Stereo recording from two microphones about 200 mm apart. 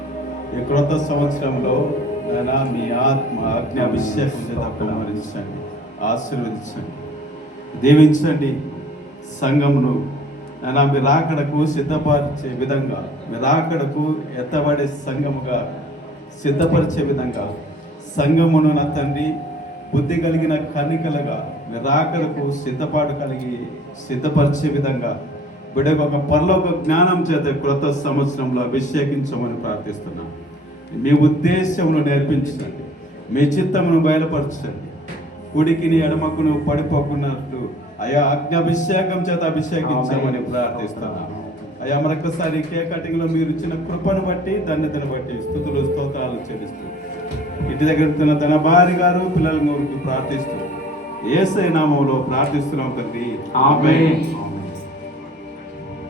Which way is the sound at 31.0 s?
40° left (ahead or behind).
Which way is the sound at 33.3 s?
40° left (ahead or behind).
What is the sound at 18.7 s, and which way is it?
A man's voice, 40° left (ahead or behind).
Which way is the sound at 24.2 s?
40° left (ahead or behind).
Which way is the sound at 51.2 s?
40° left (ahead or behind).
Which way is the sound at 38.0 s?
40° left (ahead or behind).